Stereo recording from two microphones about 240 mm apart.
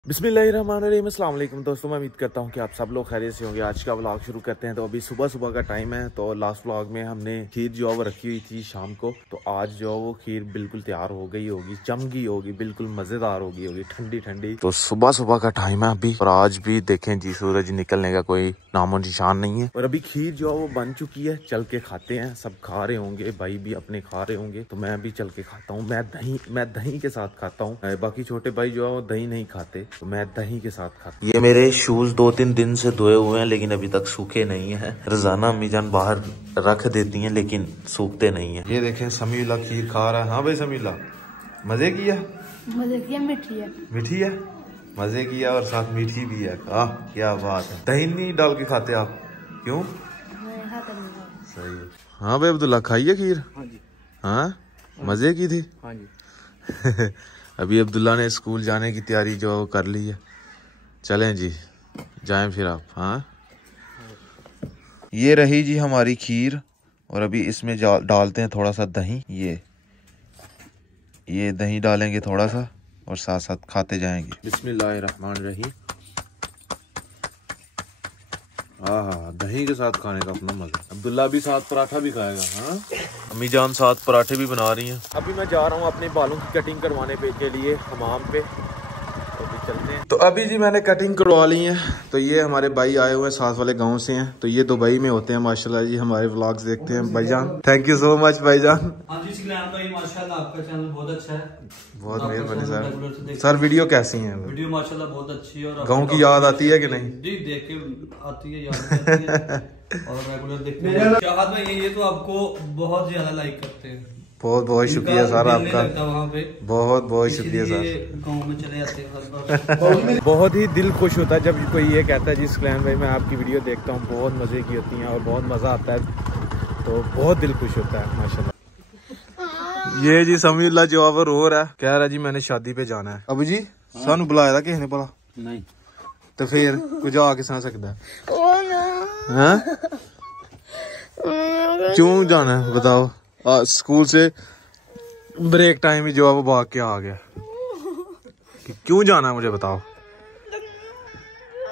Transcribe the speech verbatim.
बिस्मिल्लाहिर्रहमानिर्रहीम, अस्सलाम वालेकुम दोस्तों। मैं उम्मीद करता हूँ कि आप सब लोग खैरियत से होंगे। आज का व्लॉग शुरू करते हैं। तो अभी सुबह सुबह का टाइम है। तो लास्ट व्लॉग में हमने खीर जो है वो रखी हुई थी शाम को, तो आज जो है वो खीर बिल्कुल तैयार हो गई होगी, जम गई होगी, बिल्कुल मजेदार होगी होगी ठंडी ठंडी। तो सुबह सुबह का टाइम है अभी, और आज भी देखें जी सूरज निकलने का कोई नामो निशान नहीं है। और अभी खीर जो है वो बन चुकी है, चल के खाते हैं। सब खा रहे होंगे, भाई भी अपने खा रहे होंगे, तो मैं भी चल के खाता हूँ। मैं दही मैं दही के साथ खाता हूँ, बाकी छोटे भाई जो है वो दही नहीं खाते, तो मैं दही के साथ खाता। ये मेरे शूज दो तीन दिन से धोए हुए हैं, लेकिन अभी तक सूखे नहीं है। रोजाना अम्मी जान बाहर रख देती हैं, लेकिन सूखते नहीं है। ये देखें समीला खीर खा रहा है। हाँ भाई समीला, मजे किया? मजे किया। मीठी है। मीठी है, मजे किया, और साथ मीठी भी है। आह क्या बात है। दही नहीं डाल के खाते आप? क्यों? सही है। हाँ भाई अब्दुल्ला, खाइए खीर। हाँ मजे की थी। हाँ जी। अभी अब्दुल्ला ने स्कूल जाने की तैयारी जो कर ली है। चलें जी, जाएं फिर आप। हाँ ये रही जी हमारी खीर, और अभी इसमें डालते हैं थोड़ा सा दही। ये ये दही डालेंगे थोड़ा सा, और साथ साथ खाते जाएंगे। बिस्मिल्लाहिर्रहमानिर्रहीम। हाँ, दही के साथ खाने का अपना मजा। अब्दुल्ला भी साथ पराठा भी खाएगा। हाँ अम्मी जान साथ पराठे भी बना रही हैं। अभी मैं जा रहा हूँ अपने बालों की कटिंग करवाने पे के लिए हमाम पे, तो अभी चलते हैं। तो अभी जी मैंने कटिंग करवा ली है। तो ये हमारे भाई आए हुए हैं, साथ वाले गाँव से हैं। तो ये दुबई में होते हैं माशाल्लाह जी, हमारे व्लॉग्स देखते हैं। भाईजान थैंक यू सो मच भाईजान। माशाल्लाह आपका चैनल बहुत अच्छा है। बहुत मेहरबानी सर। सर वीडियो कैसी है? वीडियो माशाल्लाह बहुत अच्छी है। और गाँव की याद आती है कि नहीं? जी देख के आती है, याद आती है। और रेगुलर देखते हैं। चाहत में ये तो आपको बहुत ज्यादा लाइक करते हैं। बहुत बहुत शुक्रिया सर आपका, बहुत बहुत शुक्रिया सर। गाँव में चले जाते हैं। बहुत ही दिल खुश होता है जब कोई ये कहता है जी सलेम भाई मैं आपकी वीडियो देखता हूँ, बहुत मजे की होती हैं और बहुत मजा आता है, तो बहुत दिल खुश होता है माशाल्लाह। ये जी समीउल्लाह जो अब रो रहा है, कह रहा जी मैंने शादी पे जाना है। अब जी सानू बुलाया था किसी ने? भला नहीं तो फिर कुछ आके सुना सकता है? क्यों जाना है बताओ? आ, स्कूल से ब्रेक टाइम में जो है वो भाग के आ गया। क्यों जाना है मुझे बताओ?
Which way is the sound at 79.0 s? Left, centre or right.
Left.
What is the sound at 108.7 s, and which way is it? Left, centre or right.
A man's voice, centre.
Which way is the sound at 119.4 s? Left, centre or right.
Centre.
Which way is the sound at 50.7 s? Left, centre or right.
Centre.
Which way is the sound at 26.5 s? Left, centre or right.
Centre.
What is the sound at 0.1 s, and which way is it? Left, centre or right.
A man's voice, centre.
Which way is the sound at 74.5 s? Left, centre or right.
Left.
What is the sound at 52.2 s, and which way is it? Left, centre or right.
A man's voice, centre.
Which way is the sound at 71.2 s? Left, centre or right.
Centre.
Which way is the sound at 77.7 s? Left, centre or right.
Left.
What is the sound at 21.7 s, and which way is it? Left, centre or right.
Speech, centre.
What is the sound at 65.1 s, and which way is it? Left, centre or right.
Speech, centre.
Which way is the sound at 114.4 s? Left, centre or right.
Centre.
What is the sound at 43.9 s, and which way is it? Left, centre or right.
A man's voice, centre.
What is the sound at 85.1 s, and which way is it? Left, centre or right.
Speech, centre.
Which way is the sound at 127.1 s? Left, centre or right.
Centre.